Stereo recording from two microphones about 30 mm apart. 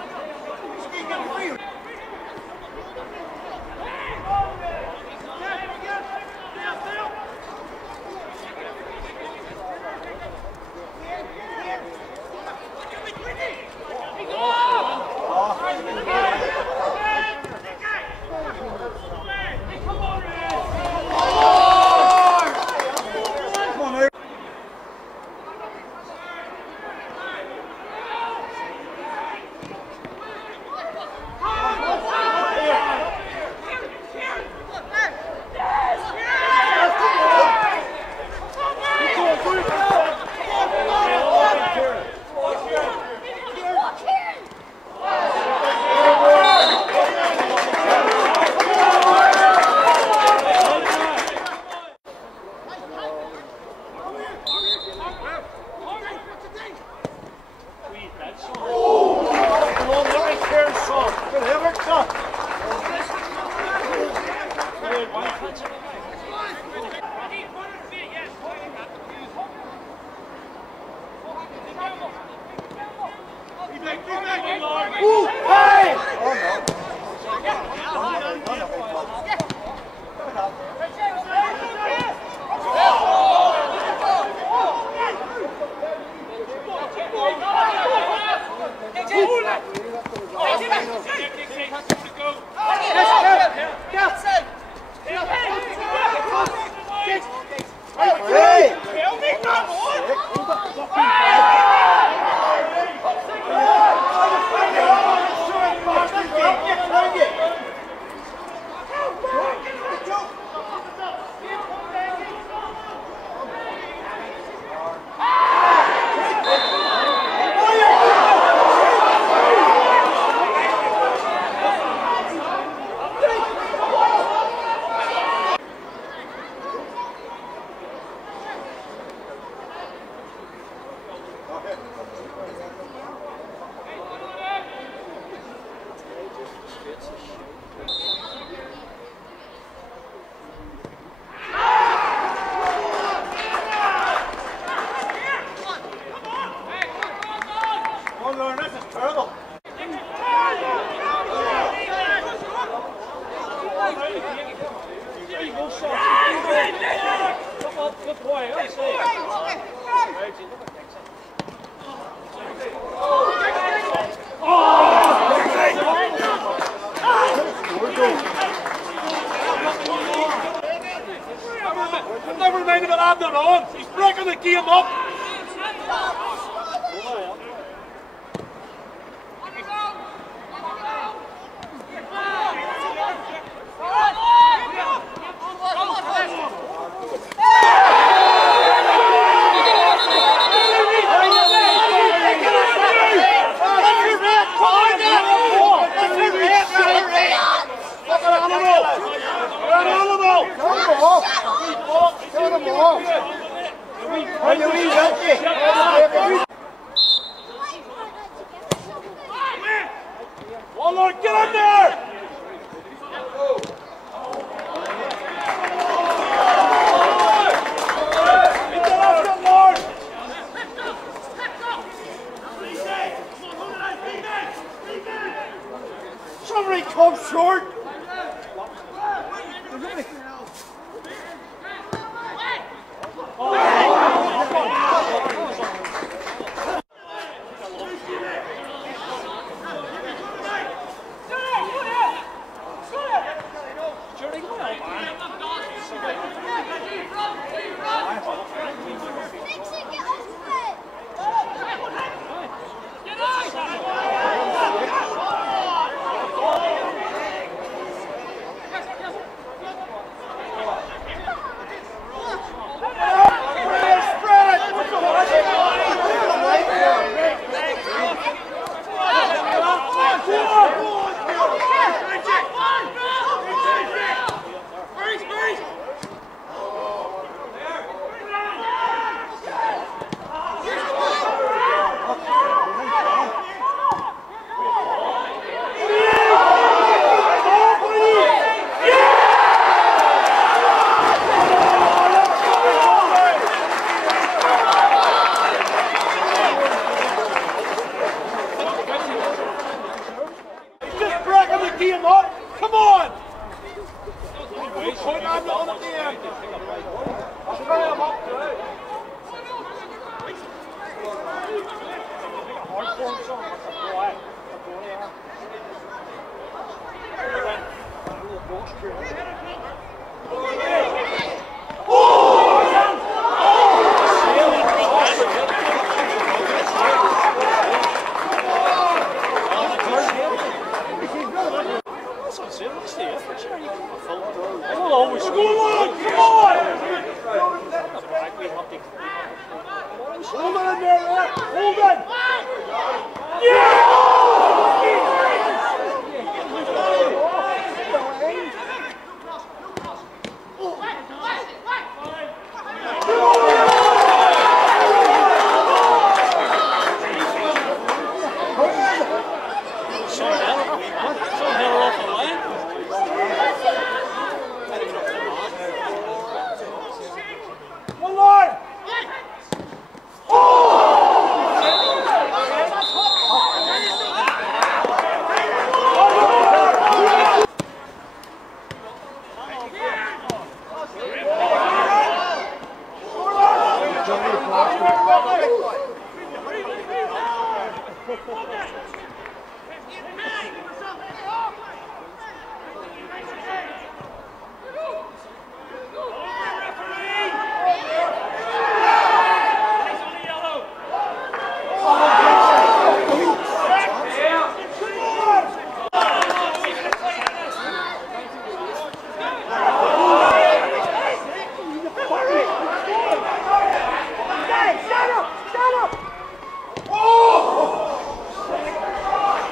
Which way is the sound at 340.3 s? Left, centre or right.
Centre.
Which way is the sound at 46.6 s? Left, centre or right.
Centre.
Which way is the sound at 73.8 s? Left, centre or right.
Centre.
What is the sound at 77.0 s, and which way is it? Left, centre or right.
Basketball bounce, centre.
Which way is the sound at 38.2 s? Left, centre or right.
Centre.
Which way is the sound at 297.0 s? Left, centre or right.
Right.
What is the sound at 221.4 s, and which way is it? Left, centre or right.
Chatter, centre.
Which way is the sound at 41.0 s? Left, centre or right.
Centre.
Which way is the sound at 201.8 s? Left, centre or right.
Centre.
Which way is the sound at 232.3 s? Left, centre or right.
Centre.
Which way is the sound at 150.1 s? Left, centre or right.
Centre.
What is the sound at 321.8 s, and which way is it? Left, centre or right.
Battle cry, centre.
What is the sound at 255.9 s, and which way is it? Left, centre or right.
Chatter, centre.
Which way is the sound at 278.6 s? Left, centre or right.
Centre.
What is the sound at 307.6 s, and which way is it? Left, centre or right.
A man's voice, centre.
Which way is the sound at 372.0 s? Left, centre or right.
Centre.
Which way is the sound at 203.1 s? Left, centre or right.
Right.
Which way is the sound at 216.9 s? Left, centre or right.
Right.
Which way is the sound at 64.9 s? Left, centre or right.
Right.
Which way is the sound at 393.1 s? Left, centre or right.
Centre.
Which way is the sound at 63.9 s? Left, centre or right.
Right.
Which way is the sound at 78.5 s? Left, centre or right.
Centre.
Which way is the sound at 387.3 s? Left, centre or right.
Centre.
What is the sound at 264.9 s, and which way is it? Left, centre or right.
Chatter, right.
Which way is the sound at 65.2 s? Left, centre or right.
Right.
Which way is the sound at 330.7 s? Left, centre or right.
Right.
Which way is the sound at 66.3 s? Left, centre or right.
Centre.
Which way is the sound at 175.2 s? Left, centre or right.
Left.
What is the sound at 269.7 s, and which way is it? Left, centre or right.
Run, centre.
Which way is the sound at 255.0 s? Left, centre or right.
Right.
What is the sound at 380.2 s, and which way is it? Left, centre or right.
Basketball bounce, centre.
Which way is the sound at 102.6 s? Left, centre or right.
Left.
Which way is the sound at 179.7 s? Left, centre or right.
Centre.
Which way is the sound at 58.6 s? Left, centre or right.
Right.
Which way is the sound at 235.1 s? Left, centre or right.
Centre.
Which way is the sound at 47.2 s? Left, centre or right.
Centre.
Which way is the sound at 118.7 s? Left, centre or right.
Centre.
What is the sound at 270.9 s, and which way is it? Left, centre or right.
Chatter, centre.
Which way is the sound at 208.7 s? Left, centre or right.
Centre.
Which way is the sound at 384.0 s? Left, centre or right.
Centre.